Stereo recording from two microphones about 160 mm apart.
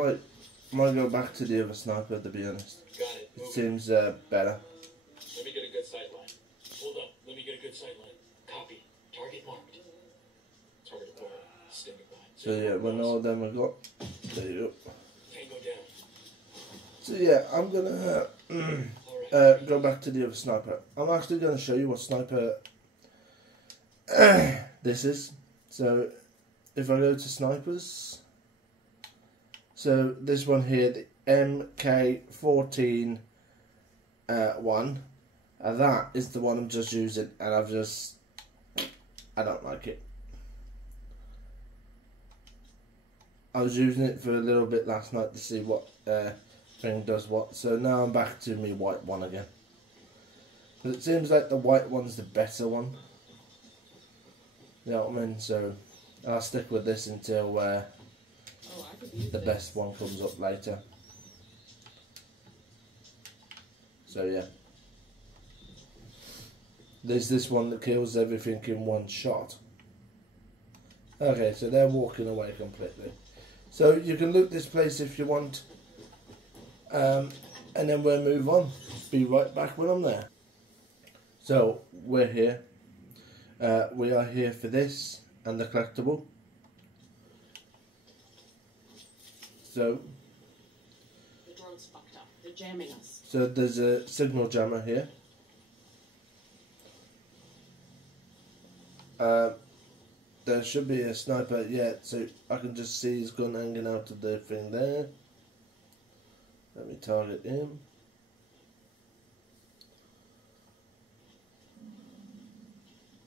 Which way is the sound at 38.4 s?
70° right (ahead or behind).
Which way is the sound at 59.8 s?
65° right (ahead or behind).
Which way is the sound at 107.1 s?
75° right (ahead or behind).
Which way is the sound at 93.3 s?
85° right.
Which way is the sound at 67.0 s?
80° right.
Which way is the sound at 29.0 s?
70° right (ahead or behind).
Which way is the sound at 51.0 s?
75° right (ahead or behind).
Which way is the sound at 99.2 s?
90° right.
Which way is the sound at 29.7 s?
70° right (ahead or behind).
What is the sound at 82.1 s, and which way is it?
Speech, 80° right.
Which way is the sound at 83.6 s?
80° right.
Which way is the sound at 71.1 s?
80° right.